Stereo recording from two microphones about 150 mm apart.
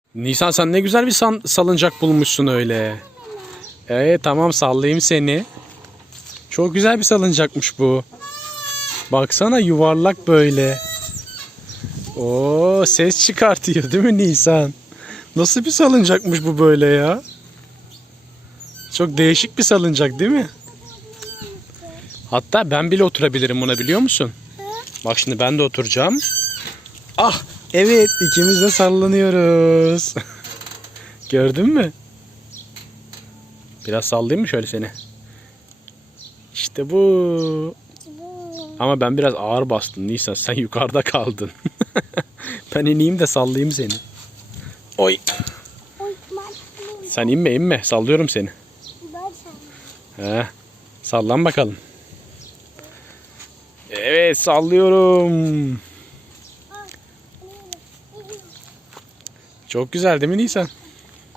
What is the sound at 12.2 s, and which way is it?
Speech, 5° right (ahead or behind).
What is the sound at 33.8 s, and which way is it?
Speech, 15° left (ahead or behind).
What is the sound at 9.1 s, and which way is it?
Speech, 10° left (ahead or behind).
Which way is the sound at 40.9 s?
10° left (ahead or behind).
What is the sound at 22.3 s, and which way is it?
Speech, 5° left (ahead or behind).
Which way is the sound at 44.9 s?
25° left (ahead or behind).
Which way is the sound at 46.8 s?
10° left (ahead or behind).